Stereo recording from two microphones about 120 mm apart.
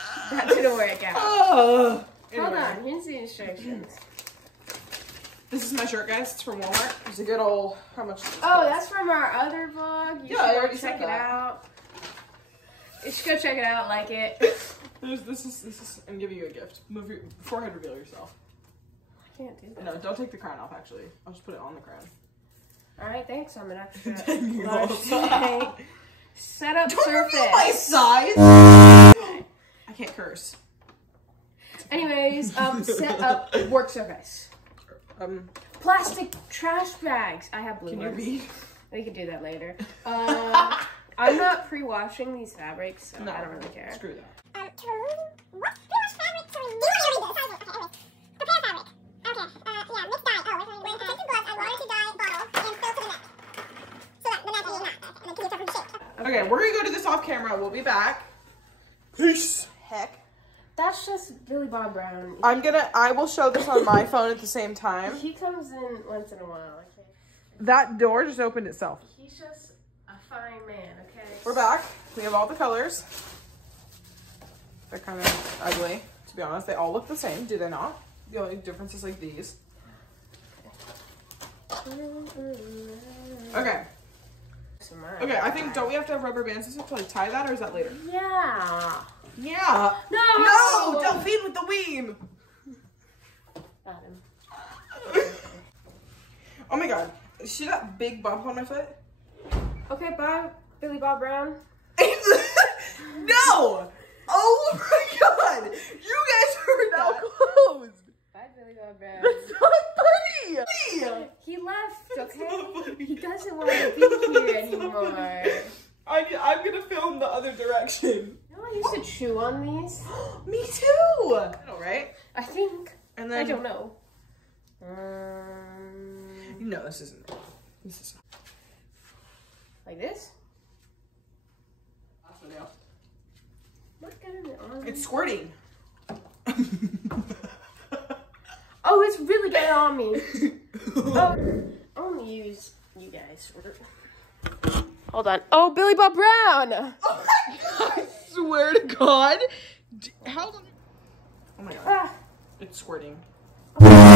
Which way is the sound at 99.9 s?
25° left (ahead or behind).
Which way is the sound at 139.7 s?
20° left (ahead or behind).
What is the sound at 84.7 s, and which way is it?
A woman's voice, 20° left (ahead or behind).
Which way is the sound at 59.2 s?
20° right (ahead or behind).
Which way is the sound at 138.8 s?
25° left (ahead or behind).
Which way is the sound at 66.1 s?
35° left (ahead or behind).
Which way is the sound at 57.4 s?
15° right (ahead or behind).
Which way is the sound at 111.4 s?
25° left (ahead or behind).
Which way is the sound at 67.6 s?
15° right (ahead or behind).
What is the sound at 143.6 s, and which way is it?
Speech, 35° left (ahead or behind).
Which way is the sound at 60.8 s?
55° left (ahead or behind).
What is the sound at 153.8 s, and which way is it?
Music, 25° left (ahead or behind).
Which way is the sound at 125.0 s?
5° left (ahead or behind).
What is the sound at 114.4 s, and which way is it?
A woman's voice, 30° left (ahead or behind).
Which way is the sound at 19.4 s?
20° left (ahead or behind).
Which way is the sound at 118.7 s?
25° left (ahead or behind).